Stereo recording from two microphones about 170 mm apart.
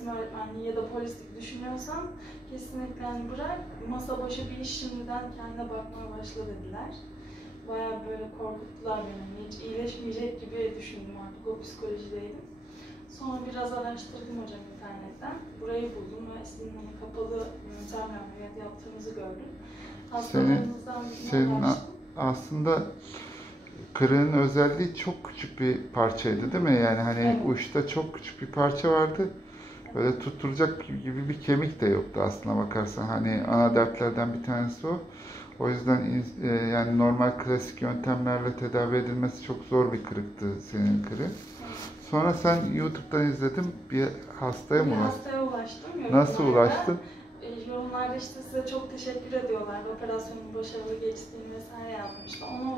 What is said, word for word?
öğretmenliği ya da polislik düşünüyorsan kesinlikle hani bırak, masa başı bir iş, şimdiden kendine bakmaya başla dediler. Bayağı böyle korkuttular beni. Hiç iyileşmeyecek gibi düşündüm, artık o psikolojideydim. Sonra biraz araştırdım hocam internetten. Burayı buldum ve sizin hani kapalı yöntem ameliyat yaptığınızı gördüm. Hastalarınızdan birine ulaştım. Aslında kırığın özelliği çok küçük bir parçaydı değil mi? Yani hani evet. Uçta çok küçük bir parça vardı. Böyle tutturacak gibi bir kemik de yoktu aslına bakarsan. Hani ana dertlerden bir tanesi o. O yüzden yani normal klasik yöntemlerle tedavi edilmesi çok zor bir kırıktı senin kırık. Sonra sen YouTube'dan izledim, bir hastaya mı ulaştın? Bir hastaya ulaştım. Nasıl ulaştın? Yorumlarda işte size çok teşekkür ediyorlar, operasyonun başarılı geçtiğini vesaire yazmıştı. Onu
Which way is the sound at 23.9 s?
15° left (ahead or behind).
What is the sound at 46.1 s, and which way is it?
Speech, 15° left (ahead or behind).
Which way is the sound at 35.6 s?
20° left (ahead or behind).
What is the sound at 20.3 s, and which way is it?
Speech, 15° left (ahead or behind).